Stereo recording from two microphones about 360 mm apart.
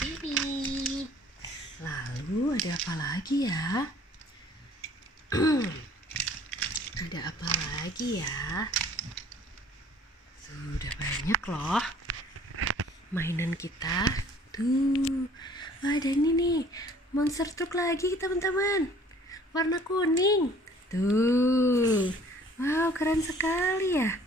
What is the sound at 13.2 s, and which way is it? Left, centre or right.
A woman's voice, centre.